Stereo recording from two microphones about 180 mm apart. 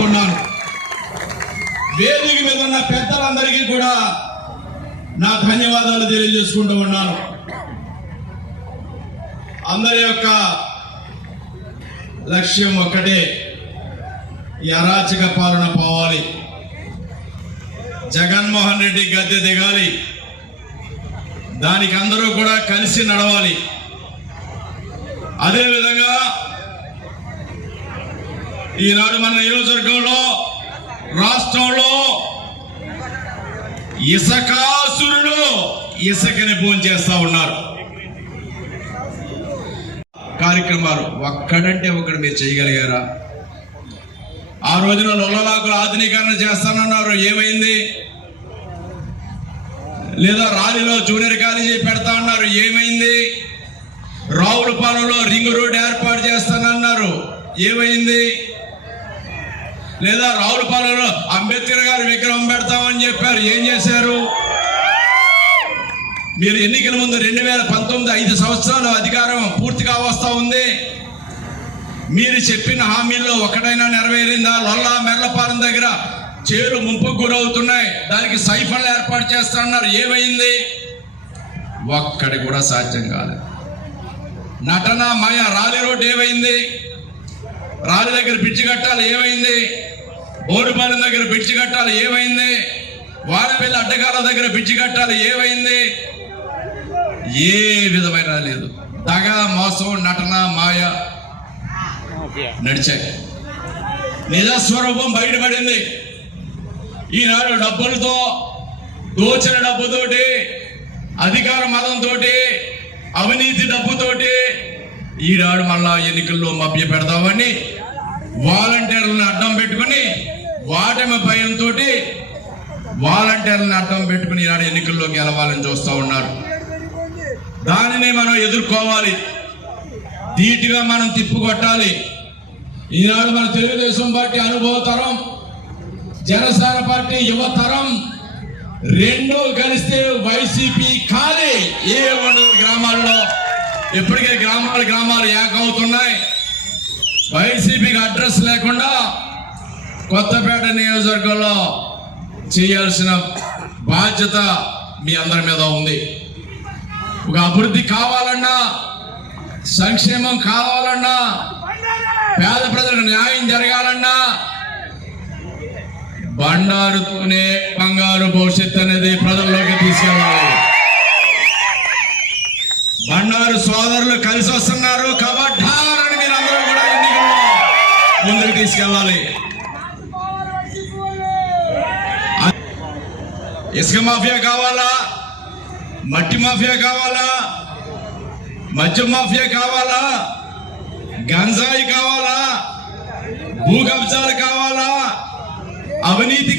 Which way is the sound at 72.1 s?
35° left (ahead or behind).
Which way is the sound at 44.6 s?
35° left (ahead or behind).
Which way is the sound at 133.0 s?
35° left (ahead or behind).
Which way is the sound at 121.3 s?
35° left (ahead or behind).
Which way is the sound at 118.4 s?
40° left (ahead or behind).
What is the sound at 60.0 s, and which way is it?
A man's voice, 35° left (ahead or behind).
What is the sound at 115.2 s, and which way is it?
A man's voice, 40° left (ahead or behind).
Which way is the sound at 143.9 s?
40° left (ahead or behind).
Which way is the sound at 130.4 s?
35° left (ahead or behind).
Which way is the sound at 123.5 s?
40° left (ahead or behind).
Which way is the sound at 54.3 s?
40° left (ahead or behind).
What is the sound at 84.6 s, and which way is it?
A man's voice, 35° left (ahead or behind).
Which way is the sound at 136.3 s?
35° left (ahead or behind).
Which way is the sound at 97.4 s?
35° left (ahead or behind).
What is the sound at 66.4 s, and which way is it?
A man's voice, 35° left (ahead or behind).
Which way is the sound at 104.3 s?
35° left (ahead or behind).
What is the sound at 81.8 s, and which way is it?
A man's voice, 35° left (ahead or behind).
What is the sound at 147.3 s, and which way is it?
A man's voice, 40° left (ahead or behind).